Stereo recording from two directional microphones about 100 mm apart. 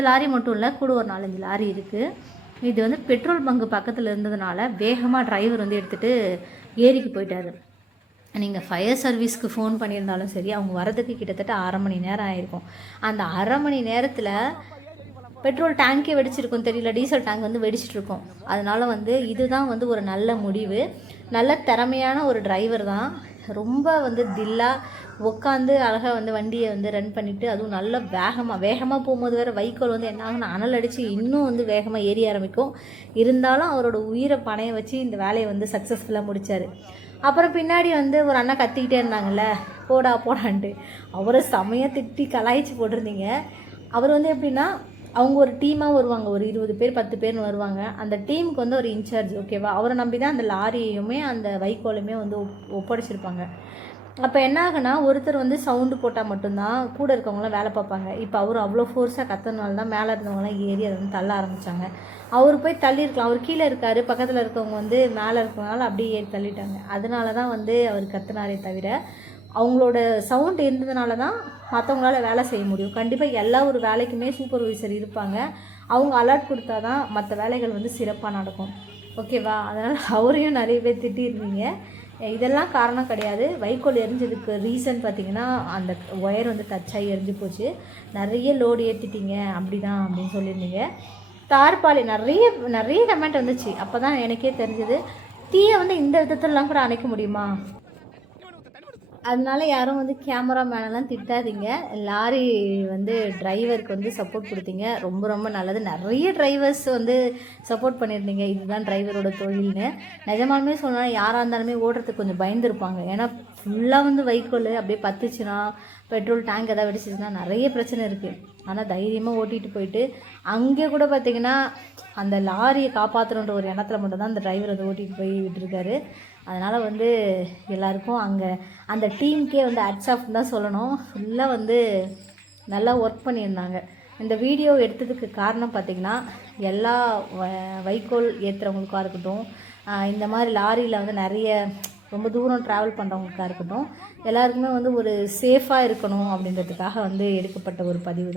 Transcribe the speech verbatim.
Lorry மட்டும் இல்லை, கூட ஒரு நாலஞ்சு லாரி இருக்குது. இது வந்து பெட்ரோல் பங்கு பக்கத்தில் இருந்ததுனால வேகமாக டிரைவர் வந்து எடுத்துகிட்டு ஏரிக்கு போயிட்டார். நீங்கள் ஃபயர் சர்வீஸ்க்கு ஃபோன் பண்ணியிருந்தாலும் சரி, அவங்க வரதுக்கு கிட்டத்தட்ட அரை மணி நேரம் ஆகிருக்கும். அந்த அரை மணி நேரத்தில் பெட்ரோல் டேங்கே வெடிச்சிருக்கும், தெரியல, டீசல் டேங்க் வந்து வெடிச்சிட்ருக்கோம். அதனால் வந்து இதுதான் வந்து ஒரு நல்ல முடிவு. நல்ல திறமையான ஒரு டிரைவர் தான், ரொம்ப வந்து தில்லாக உட்காந்து அழகாக வந்து வண்டியை வந்து ரன் பண்ணிவிட்டு, அதுவும் நல்ல வேகமாக வேகமாக போகும்போது வேறு வைக்கோல் வந்து என்ன ஆகுனா அனல் அடித்து இன்னும் வந்து வேகமாக ஏறி ஆரம்பிக்கும். இருந்தாலும் அவரோட உயிரை பணைய வச்சு இந்த வேலையை வந்து சக்ஸஸ்ஃபுல்லாக முடித்தார். அப்புறம் பின்னாடி வந்து ஒரு அண்ணா கத்திக்கிட்டே இருந்தாங்கல்ல, போடா போடான்ட்டு, அவரை செமையாக திட்டி கலாய்ச்சி போட்டிருந்தீங்க. அவர் வந்து எப்படின்னா, அவங்க ஒரு டீமாக வருவாங்க, ஒரு இருபது பேர் பத்து பேர்னு வருவாங்க. அந்த டீமுக்கு வந்து ஒரு இன்சார்ஜ், ஓகேவா, அவரை நம்பி தான் அந்த லாரியையுமே அந்த வைக்கோலுமே வந்து ஒப்படைச்சிருப்பாங்க. அப்போ என்ன ஆகுனா, ஒருத்தர் வந்து சவுண்டு போட்டால் மட்டும்தான் கூட இருக்கவங்களாம் வேலை பார்ப்பாங்க. இப்போ அவர் அவ்வளோ ஃபோர்ஸாக கத்துறதுனால தான் மேலே இருந்தவங்களாம் ஏறி அதை வந்து தள்ள ஆரம்பித்தாங்க. அவர் போய் தள்ளியிருக்கலாம், அவர் கீழே இருக்கார், பக்கத்தில் இருக்கவங்க வந்து மேலே இருக்கிறதுனால அப்படியே ஏறி தள்ளிட்டாங்க. அதனால தான் வந்து அவர் கத்துனாரே தவிர, அவங்களோட சவுண்ட் இருந்ததுனால தான் மற்றவங்களால வேலை செய்ய முடியும். கண்டிப்பாக எல்லா ஒரு வேலைக்குமே சூப்பர்வைசர் இருப்பாங்க, அவங்க அலர்ட் கொடுத்தா தான் மற்ற வேலைகள் வந்து சிறப்பாக நடக்கும், ஓகேவா. அதனால் அவரையும் நிறைய பேர் திட்டிருந்தீங்க. இதெல்லாம் காரணம் கிடையாது. வைக்கோல் எரிஞ்சதுக்கு ரீசன் பார்த்திங்கன்னா, அந்த ஒயர் வந்து டச்சாகி எரிஞ்சு போச்சு. நிறைய லோடு ஏற்றிட்டீங்க அப்படி தான் அப்படின்னு சொல்லியிருந்தீங்க. தார்பாலி நிறைய நிறைய கமெண்ட் வந்துச்சு. அப்போ தான் எனக்கே தெரிஞ்சது, தீயை வந்து இந்த விதத்துலலாம் கூட அணைக்க முடியுமா. அதனால யாரும் வந்து கேமரா மேனெல்லாம் திட்டாதீங்க. லாரி வந்து டிரைவருக்கு வந்து சப்போர்ட் கொடுத்தீங்க, ரொம்ப ரொம்ப நல்லது. நிறைய டிரைவர்ஸ் வந்து சப்போர்ட் பண்ணியிருந்தீங்க, இதுதான் டிரைவரோட தொழில்னு. நிஜமாலுமே சொன்னால் யாராக இருந்தாலுமே ஓடுறதுக்கு கொஞ்சம் பயந்துருப்பாங்க. ஏன்னா ஃபுல்லாக வந்து வைக்கோல் அப்படியே பத்துச்சுன்னா, பெட்ரோல் டேங்க் எதாவது வெடிச்சிச்சுன்னா நிறைய பிரச்சனை இருக்குது. ஆனால் தைரியமாக ஓட்டிகிட்டு போயிட்டு அங்கே கூட பார்த்திங்கன்னா அந்த லாரியை காப்பாற்றணுன்ற ஒரு எண்ணத்தில் மட்டும்தான் அந்த டிரைவர் வந்து ஓட்டிகிட்டு போய் விட்டுருக்காரு. அதனால் வந்து எல்லாருக்கும் அங்கே அந்த டீமுக்கே வந்து ஹேட்ஸ் ஆஃப் தான் சொல்லணும். ஃபுல்லாக வந்து நல்லா ஒர்க் பண்ணியிருந்தாங்க. இந்த வீடியோ எடுத்ததுக்கு காரணம் பார்த்திங்கன்னா, எல்லா வைக்கோல் ஏற்றுறவங்களுக்காக இருக்கட்டும், இந்த மாதிரி லாரியில் வந்து நிறைய ரொம்ப தூரம் ட்ராவல் பண்ணுறவங்களுக்காக இருக்கட்டும், எல்லாருக்குமே வந்து ஒரு சேஃபாக இருக்கணும் அப்படின்றதுக்காக வந்து எடுக்கப்பட்ட ஒரு பதிவு தான்.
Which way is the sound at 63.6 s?
20° right (ahead or behind).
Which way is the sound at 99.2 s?
15° right (ahead or behind).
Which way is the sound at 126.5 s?
20° right (ahead or behind).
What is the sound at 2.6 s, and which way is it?
A woman's voice, 10° right (ahead or behind).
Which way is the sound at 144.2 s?
25° right (ahead or behind).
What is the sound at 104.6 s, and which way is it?
A woman's voice, 15° right (ahead or behind).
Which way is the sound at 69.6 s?
10° right (ahead or behind).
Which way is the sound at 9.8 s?
25° right (ahead or behind).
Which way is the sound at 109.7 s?
20° right (ahead or behind).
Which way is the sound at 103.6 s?
25° left (ahead or behind).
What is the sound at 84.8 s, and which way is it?
A woman's voice, 25° right (ahead or behind).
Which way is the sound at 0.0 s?
15° right (ahead or behind).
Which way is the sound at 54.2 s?
15° right (ahead or behind).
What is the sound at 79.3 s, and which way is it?
A woman's voice, 15° right (ahead or behind).